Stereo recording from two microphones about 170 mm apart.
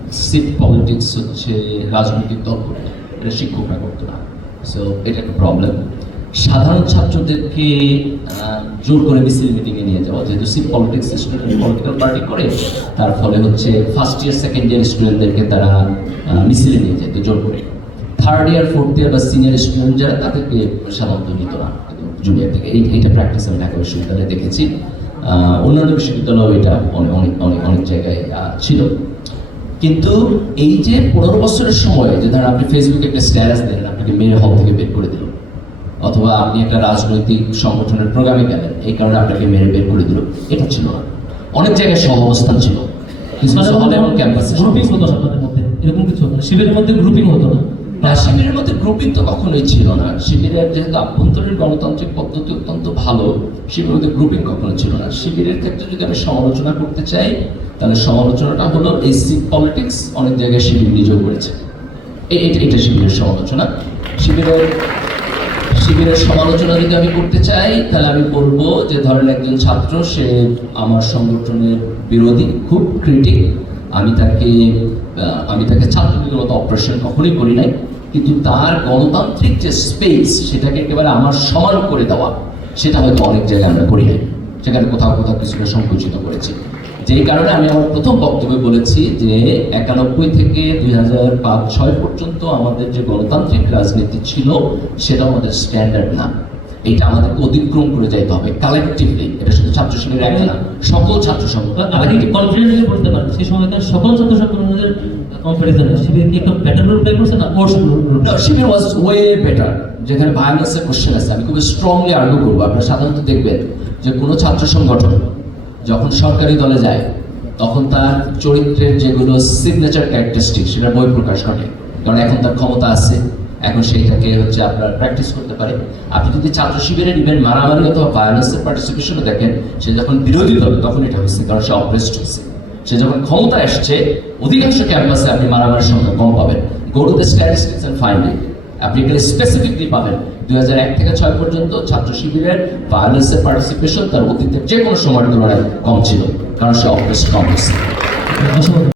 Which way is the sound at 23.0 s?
40° left (ahead or behind).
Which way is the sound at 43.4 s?
40° left (ahead or behind).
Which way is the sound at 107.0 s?
40° left (ahead or behind).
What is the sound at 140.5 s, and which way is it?
A man's voice, 40° left (ahead or behind).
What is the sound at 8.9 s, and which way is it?
A man's voice, 40° left (ahead or behind).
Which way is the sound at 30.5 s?
40° left (ahead or behind).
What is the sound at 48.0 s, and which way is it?
A man's voice, 40° left (ahead or behind).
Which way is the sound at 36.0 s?
35° left (ahead or behind).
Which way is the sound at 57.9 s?
35° left (ahead or behind).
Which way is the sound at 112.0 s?
40° left (ahead or behind).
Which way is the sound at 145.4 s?
35° left (ahead or behind).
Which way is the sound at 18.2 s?
40° left (ahead or behind).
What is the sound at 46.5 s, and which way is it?
A man's voice, 40° left (ahead or behind).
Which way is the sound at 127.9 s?
35° left (ahead or behind).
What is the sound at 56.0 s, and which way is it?
A man's voice, 35° left (ahead or behind).